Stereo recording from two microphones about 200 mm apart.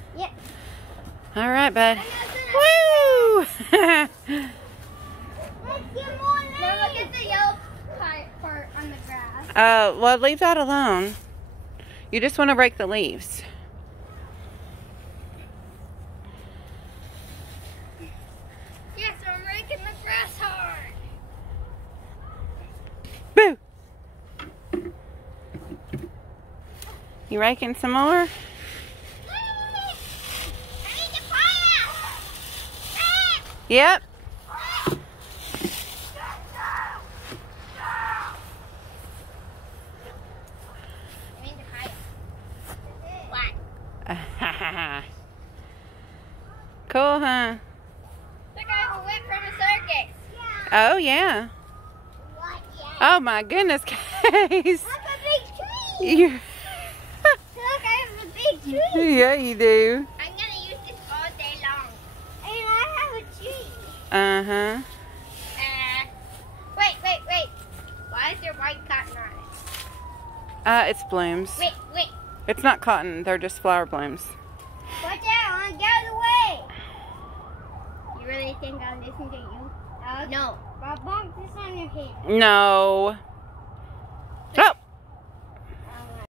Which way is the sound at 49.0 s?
40° left (ahead or behind).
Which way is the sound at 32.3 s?
30° left (ahead or behind).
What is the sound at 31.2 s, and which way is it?
Children playing, 30° left (ahead or behind).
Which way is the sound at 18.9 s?
55° left (ahead or behind).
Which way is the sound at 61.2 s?
45° left (ahead or behind).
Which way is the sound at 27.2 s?
10° left (ahead or behind).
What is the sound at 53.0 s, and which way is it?
Speech, centre (ahead or behind).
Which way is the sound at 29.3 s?
70° left (ahead or behind).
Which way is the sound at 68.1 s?
40° left (ahead or behind).